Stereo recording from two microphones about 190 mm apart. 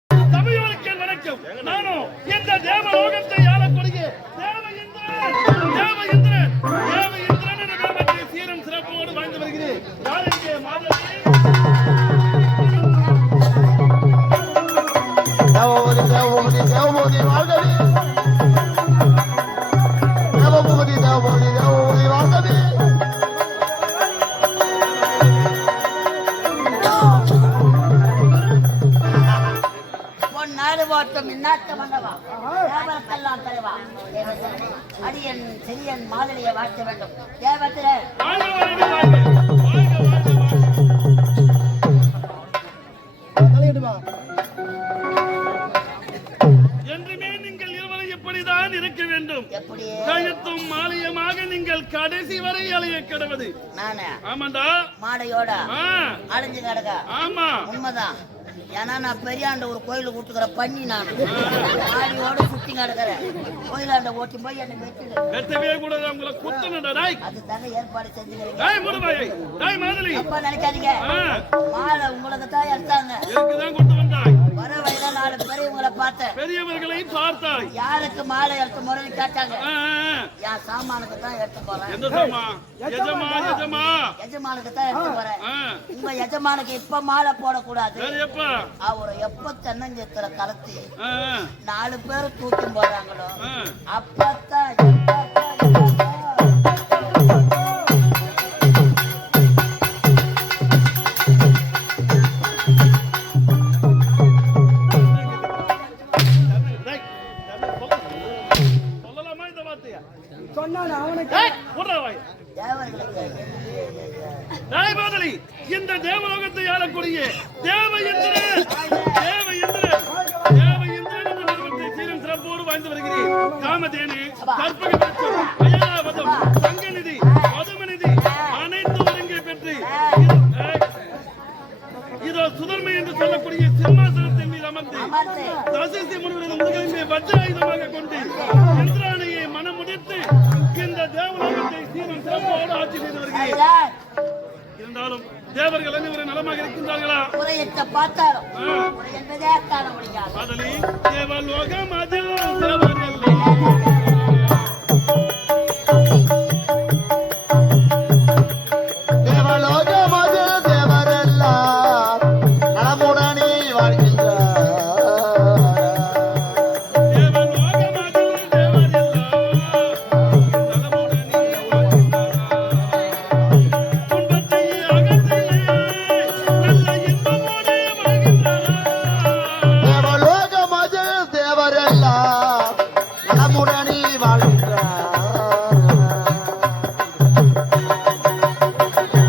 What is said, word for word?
சபையோருக்கு வணக்கம். நானும் இந்த தேவலோகத்தை ஆளக்கூடிய தேவஇந்திரன் தேவஇந்திரன் தேவஇந்திரன் என்ற நாமத்தை சீரும் சிறப்போடு வாழ்ந்து வருகிறேன். யாருக்கு மாதவி தேவமதி தேவமதி தேவமதி வாழ்கவே தேவமதி தேவமதி தேவமதி வாழ்கவே. அடியன் சிறியன் மாதிரியை வாழ்த்த வேண்டும். தேவத்திரர் என்றுமே நீங்கள் இருவரும் எப்படிதான் இருக்க வேண்டும். கழுத்தும் மாலையமாக நீங்கள் கடைசி வரை அலைய கிடவது. ஆமாண்டா மாலையோட அலைஞ்சு கிடக்க. ஆமா உண்மைதான். ஏன்னா நான் பெரியாண்ட ஒரு கோயில கூட்டுக்கிற பண்ணி நான் மாடியோட சுத்தி கிடக்குறேன். கோயிலாண்ட ஓட்டி போய் என்ன வெட்டிடு வெட்டவே கூடாது. உங்களை குத்தணும்டா டேய். அதுதாங்க ஏற்பாடு செஞ்சுக்கிறீங்க. டேய் முருகாய் டேய் மாதலி அப்பா நினைக்காதீங்க. மாலை உங்களுக்கு தான் எடுத்தாங்க. எனக்கு தான் கொண்டு வந்தாய். வர வயல நாலு பேரை உங்களை பார்த்தேன். பெரியவர்களை பார்த்தாய். யாருக்கு மாலை எடுத்து முறையில் கேட்டாங்க. யா சாமானுக்கு தான் எடுத்து போறேன். எந்த சாமான்? எஜமா எஜமா எஜமானுக்கு தான் எடுத்து போறேன். உங்க எஜமானுக்கு இப்ப மாலை போடக்கூடாது. எப்ப அவரை எப்ப தென்னஞ்சத்துல கலத்தி நாலு பேர் தூக்கி போறாங்களோ அப்பத்தான் சொல்லலாமா இந்த வார்த்தையா சொன்னா அவனுக்கு இந்த தேவலோகத்தை ஆளக்கூடிய தேவஇந்திரன் தேவஇந்திரன் தேவஇந்திரன் என்ற நாமத்தை சீரும் சிறப்போடு வாழ்ந்து வருகிறேன். காமதேனு கற்பகவருட்சம் அயனாவதம் சங்கநிதி பதுமநிதி அனைத்து ஒருங்கே பெற்று இதோ சுதர்மை என்று சொல்லக்கூடிய சிம்மாசனத்தின் மீது அமர்ந்து தசசி முனிவரது முதுகெலும்பை வஜ்ராயுதமாக கொண்டு இந்திராணியை மனம் முடித்து இந்த தேவலோகத்தை சீரும் சிறப்போடு ஆட்சி செய்து வருகிறேன். இருந்தாலும் தேவர்கள் அனைவரும் நலமாக இருக்கின்றார்களா? குறையற்ற பார்த்தாலும் குறை என்பதே காண முடியாது. அதனை தேவலோகம் அதில் தேவர்கள்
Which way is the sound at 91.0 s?
Centre (ahead or behind).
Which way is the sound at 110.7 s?
15° left (ahead or behind).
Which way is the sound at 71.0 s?
Centre (ahead or behind).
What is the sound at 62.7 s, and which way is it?
Speech, 10° right (ahead or behind).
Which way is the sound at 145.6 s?
Centre (ahead or behind).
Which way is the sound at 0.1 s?
5° left (ahead or behind).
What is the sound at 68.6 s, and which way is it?
A man's voice, centre (ahead or behind).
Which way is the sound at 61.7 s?
25° right (ahead or behind).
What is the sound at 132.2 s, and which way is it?
Music, centre (ahead or behind).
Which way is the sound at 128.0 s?
5° right (ahead or behind).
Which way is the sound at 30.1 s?
5° right (ahead or behind).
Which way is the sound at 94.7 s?
5° right (ahead or behind).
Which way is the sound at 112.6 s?
10° right (ahead or behind).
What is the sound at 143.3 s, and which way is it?
Speech, 10° right (ahead or behind).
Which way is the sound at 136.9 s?
Centre (ahead or behind).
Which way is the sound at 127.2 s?
10° right (ahead or behind).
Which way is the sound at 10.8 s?
10° right (ahead or behind).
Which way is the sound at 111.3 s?
Centre (ahead or behind).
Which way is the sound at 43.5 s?
25° right (ahead or behind).